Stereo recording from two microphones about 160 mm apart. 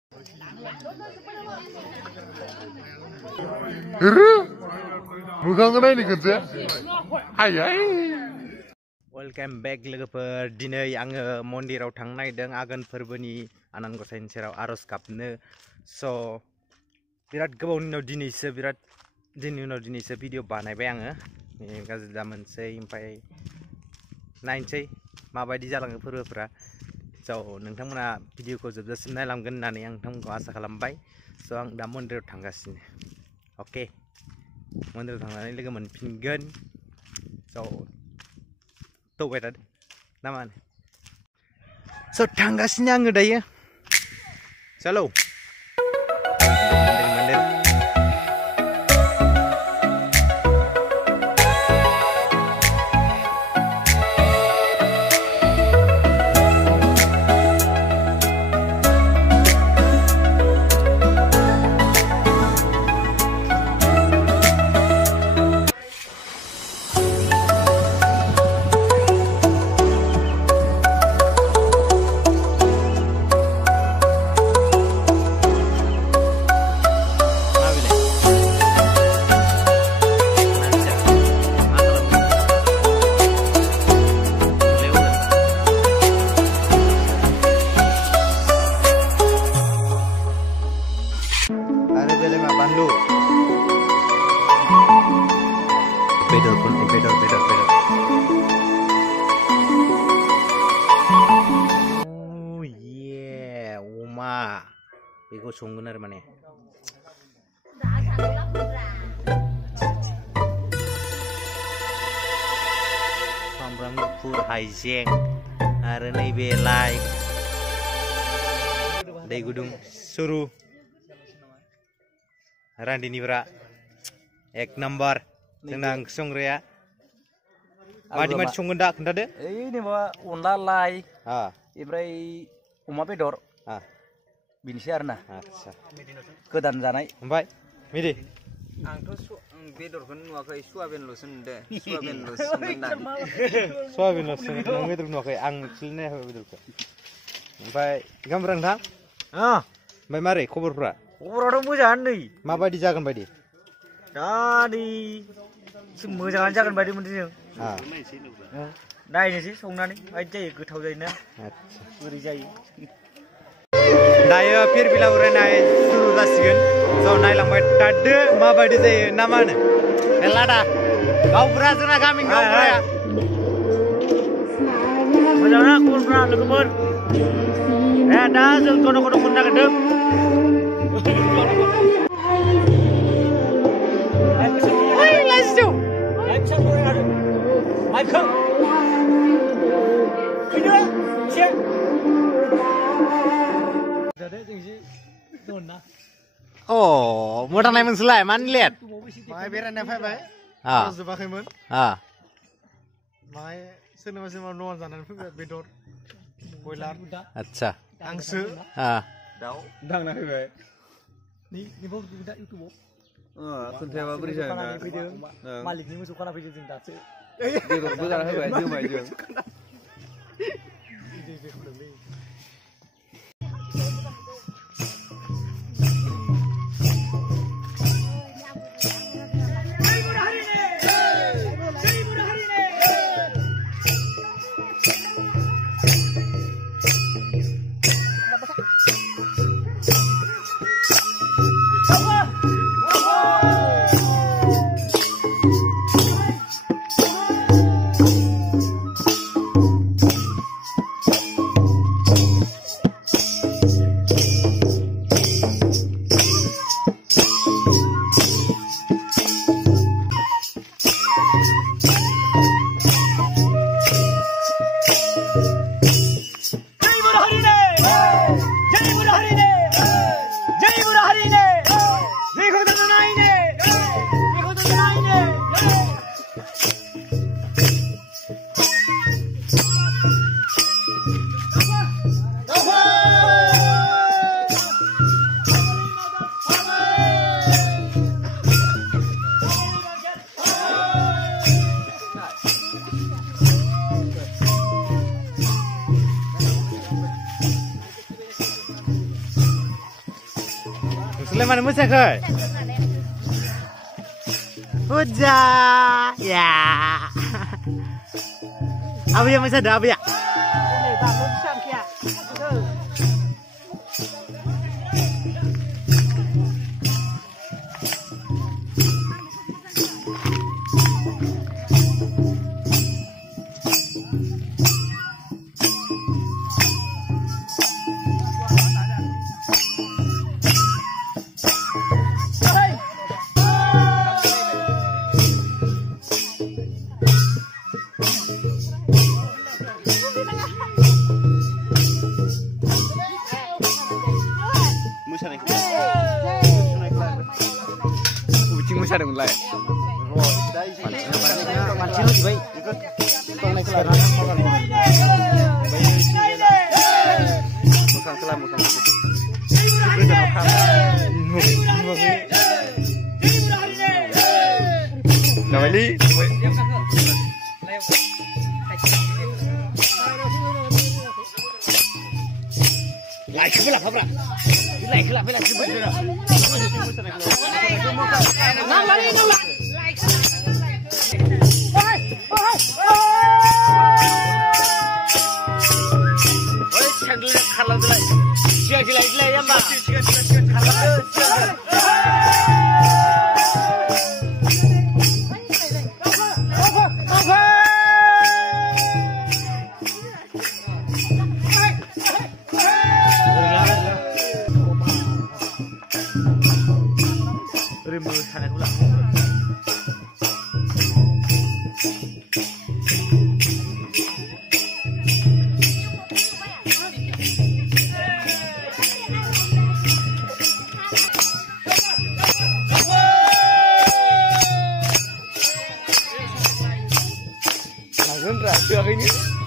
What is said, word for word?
Welcome back लोगोफोर दिनै आङो मन्दिराव थांनो नागिरदों आघोन फोरबोनि आनान गसाइनि सेराव आरज गाबनो स' बिराद गोबावनि उनाव दिनैसो बिराद दिननि उनाव दिनैसो भिडिअ बानायबाय आङो गाज्रि दा मोनसै ओमफ्राय नायनोसै माबायदि जालाङो फोरबोफोरा स' नोंथांमोना भिडिअखौ जोबजासिम नायलांगोन होननानै आं नोंथांमोनखौ आसा खालामबाय स' आं दा मन्दिराव थांगासिनो अके मन्दिराव थांनानै लोगो मोनफिनगोन स' तौबाय थादो ना मा होनो स' थांगासिनो आङो दायो चलो Bedor pun, bedor, bedor, bedor. Oh yeah, Uma. Bego sungguh nar mana? Sampram pur haijeng, ada nih belai. Dari gudung suruh. Randini bra, ek number. Tenang songrea. Madi madi songon dak entah deh. Ini bawa unla lai. Ah. Ibrai uma bedor. Ah. Bini siarna. Acha. Kedan janai. Baik. Midi. Angto su bedor kan nuakai suaben lo sende. Suaben lo sende. Suaben lo sende. Nang bedor nuakai ang cilne bedor ka. Baik. Gambrang dah. Ah. Baik mari. Khobor pra. Khobor orang mujaan nih. Ma badi jagan badi. Jadi semua jangan jangan badi mesti yang. Ah. Dah ini sih songna nih, aja ya ketau jadi na. Beri jadi. Dah ya, फिर bila urai naik suruh dasikan. So naik lambat tade, ma badi jadi nama ne. Elada. Kau berasa nak kami kau beraya. Macam mana kau berasa nak kau? Eh, dah so kono kono kono nak kedem. Michael, ini siapa? Jadi tinggi, dona. Oh, mudah naik menselai, mana lihat? Mai beran apa bay? Ah. Terus pakai mun? Ah. Mai, seni masih mau nuan sana, bedor, boiler. Acha. Angsu. Ah. Dau. Dang nak bay? Ni, ni bawa kita itu bawa. Ah, sudah beri saya. Malik ni musuh kana video cinta sih. Dia bukan apa, dia macam. Mana mosaखै? Puja ya. Apa yang masih ada apa ya? Sadenglah. Oh, pancing pancing lebih baik. Ikut naik ke sana. Bukan kelam, bukan. Itu dah makan. Dah balik. Like pula, apa? Like pula, pula sebetulnya. Nak lari, nak lari. Oi, oi, oi. Oi, cendolnya kalah tu lagi. Siap, siap, siap, ya mbak. Siap, siap, siap, kalah tu. Chưa ini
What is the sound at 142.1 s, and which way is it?
Speech, 20° left (ahead or behind).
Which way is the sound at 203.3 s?
5° left (ahead or behind).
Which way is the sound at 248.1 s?
20° left (ahead or behind).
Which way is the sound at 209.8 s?
70° left (ahead or behind).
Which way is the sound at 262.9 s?
35° right (ahead or behind).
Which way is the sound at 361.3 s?
80° right.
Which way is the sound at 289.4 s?
40° right (ahead or behind).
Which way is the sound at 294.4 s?
40° right (ahead or behind).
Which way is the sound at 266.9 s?
30° left (ahead or behind).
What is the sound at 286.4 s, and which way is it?
Cat, 35° right (ahead or behind).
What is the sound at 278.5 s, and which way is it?
Music, 40° right (ahead or behind).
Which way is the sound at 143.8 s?
Centre (ahead or behind).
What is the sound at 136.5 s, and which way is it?
Speech, 20° left (ahead or behind).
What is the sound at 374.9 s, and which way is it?
Speech, 25° right (ahead or behind).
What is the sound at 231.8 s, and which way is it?
Music, 90° right.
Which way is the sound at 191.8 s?
10° left (ahead or behind).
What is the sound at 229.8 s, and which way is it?
Music, 80° right.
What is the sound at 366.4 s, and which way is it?
Music, 90° right.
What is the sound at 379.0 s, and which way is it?
Speech, 45° right (ahead or behind).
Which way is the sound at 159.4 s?
5° left (ahead or behind).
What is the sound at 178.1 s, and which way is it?
Speech, centre (ahead or behind).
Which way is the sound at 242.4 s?
5° left (ahead or behind).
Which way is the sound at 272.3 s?
65° right (ahead or behind).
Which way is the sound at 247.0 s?
50° left (ahead or behind).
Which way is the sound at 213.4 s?
20° left (ahead or behind).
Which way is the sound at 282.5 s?
40° right (ahead or behind).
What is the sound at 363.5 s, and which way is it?
Music, 80° right.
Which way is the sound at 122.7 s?
Centre (ahead or behind).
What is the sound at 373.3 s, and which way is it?
Music, 55° right (ahead or behind).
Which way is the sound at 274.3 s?
30° right (ahead or behind).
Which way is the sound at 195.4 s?
45° left (ahead or behind).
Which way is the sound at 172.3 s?
15° right (ahead or behind).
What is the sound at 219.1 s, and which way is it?
Speech, 85° right.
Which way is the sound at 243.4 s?
55° left (ahead or behind).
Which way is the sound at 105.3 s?
5° right (ahead or behind).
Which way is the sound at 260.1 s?
40° right (ahead or behind).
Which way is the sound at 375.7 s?
25° right (ahead or behind).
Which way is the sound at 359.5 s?
60° right (ahead or behind).